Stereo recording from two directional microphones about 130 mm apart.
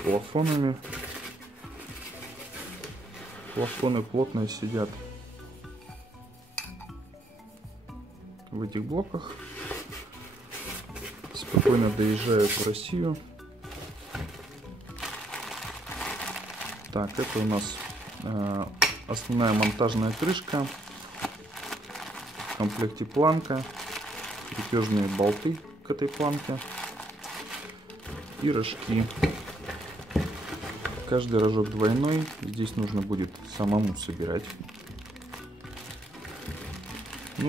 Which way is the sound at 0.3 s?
45° right (ahead or behind).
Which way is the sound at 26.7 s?
5° left (ahead or behind).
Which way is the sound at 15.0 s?
Centre (ahead or behind).